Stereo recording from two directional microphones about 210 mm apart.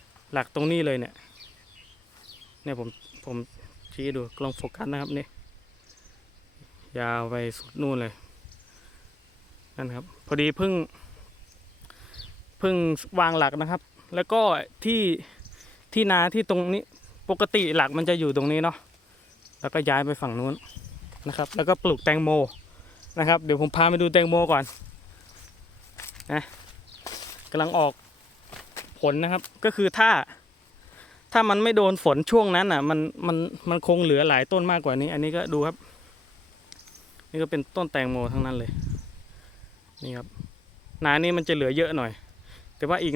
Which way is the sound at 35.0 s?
10° left (ahead or behind).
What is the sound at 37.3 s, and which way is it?
A man's voice, centre (ahead or behind).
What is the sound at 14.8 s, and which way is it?
Speech, 10° right (ahead or behind).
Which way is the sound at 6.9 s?
Centre (ahead or behind).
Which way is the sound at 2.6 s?
5° left (ahead or behind).